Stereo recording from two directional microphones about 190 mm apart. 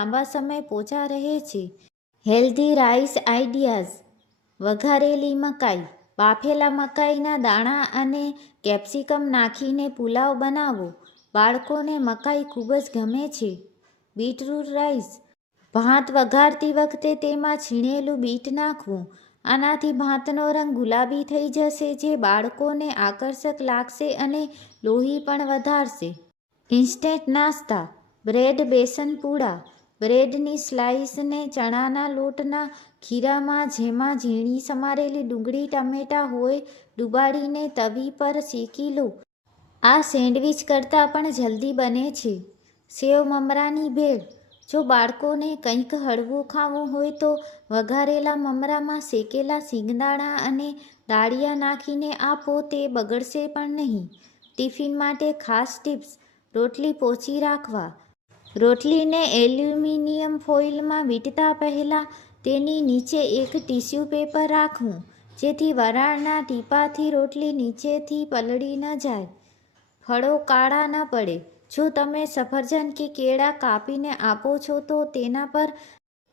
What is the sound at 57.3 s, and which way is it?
Speech, 35° left (ahead or behind).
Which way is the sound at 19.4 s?
35° left (ahead or behind).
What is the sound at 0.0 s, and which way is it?
A woman's voice, 35° left (ahead or behind).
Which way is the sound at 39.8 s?
30° left (ahead or behind).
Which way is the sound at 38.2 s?
30° left (ahead or behind).